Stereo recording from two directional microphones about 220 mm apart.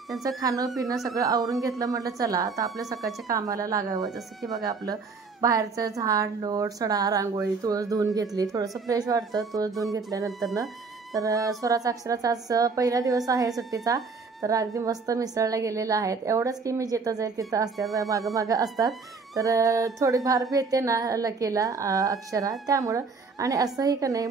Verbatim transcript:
त्यांचं खाणं पिणं सगळं आवरून घेतलं. म्हटलं चला आता आपल्या सकाळच्या कामाला लागावं. जसं की बघा आपलं बाहेरचं झाड लोट सडा रांगोळी तुळस धुवून घेतली. थोडंसं फ्रेश वाटतं तुळस धुवून घेतल्यानंतरनं. तर स्वराचा अक्षराचा आज पहिला दिवस आहे सुट्टीचा. तर अगदी मस्त मिसळला गेलेलं आहेत. एवढंच की मी जिथं जाईल तिथं असतात मागं मागं असतात. तर थोडी भार भेटते ना लकेला अक्षरा त्यामुळं. आणि असंही का नाही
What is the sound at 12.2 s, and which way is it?
A woman's voice, 15° right (ahead or behind).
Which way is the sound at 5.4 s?
15° right (ahead or behind).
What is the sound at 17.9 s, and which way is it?
A woman's voice, 15° right (ahead or behind).